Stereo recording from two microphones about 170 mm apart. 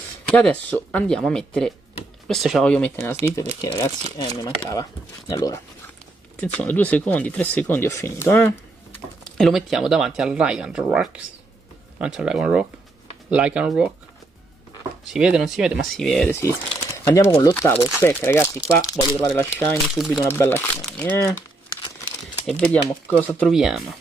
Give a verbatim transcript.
E adesso andiamo a mettere, questa ce la voglio mettere nella slit perché ragazzi eh, mi mancava. E allora, attenzione, due secondi, tre secondi ho finito, eh? E lo mettiamo davanti al Lycan Rock, davanti al Lycan Rock, Lycan Rock, si vede, non si vede, ma si vede, sì. Andiamo con l'ottavo pack, ragazzi, qua voglio trovare la shiny, subito una bella shiny, eh? E vediamo cosa troviamo.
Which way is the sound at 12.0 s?
5° right (ahead or behind).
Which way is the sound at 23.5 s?
5° right (ahead or behind).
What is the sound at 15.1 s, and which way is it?
Speech, 5° right (ahead or behind).